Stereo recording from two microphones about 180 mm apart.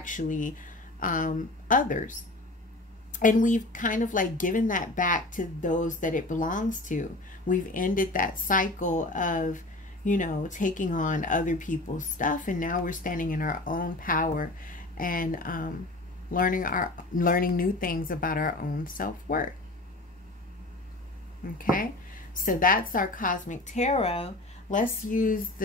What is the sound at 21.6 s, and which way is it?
Speech, 50° left (ahead or behind).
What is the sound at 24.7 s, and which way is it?
Speech, 50° left (ahead or behind).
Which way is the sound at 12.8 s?
45° left (ahead or behind).